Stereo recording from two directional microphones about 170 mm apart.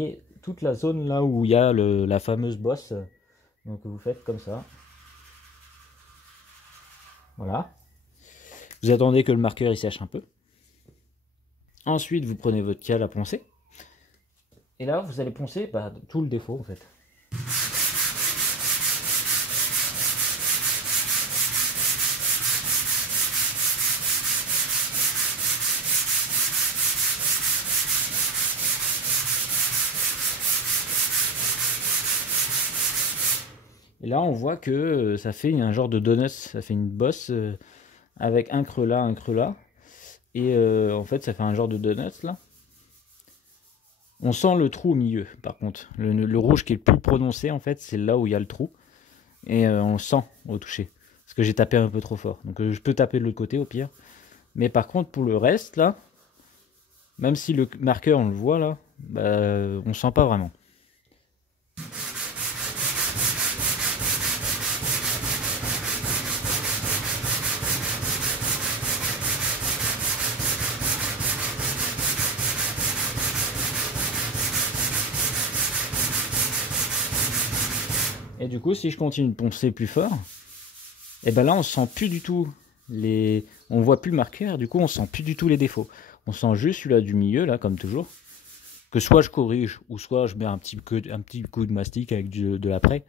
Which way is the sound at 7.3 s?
15° left (ahead or behind).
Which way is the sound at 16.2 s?
30° left (ahead or behind).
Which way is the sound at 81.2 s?
50° left (ahead or behind).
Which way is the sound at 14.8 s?
15° left (ahead or behind).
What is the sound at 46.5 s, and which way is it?
Speech, 45° left (ahead or behind).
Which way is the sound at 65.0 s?
5° right (ahead or behind).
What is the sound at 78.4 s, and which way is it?
Speech, 25° left (ahead or behind).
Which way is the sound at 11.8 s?
45° left (ahead or behind).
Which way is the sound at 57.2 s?
50° left (ahead or behind).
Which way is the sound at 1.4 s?
40° left (ahead or behind).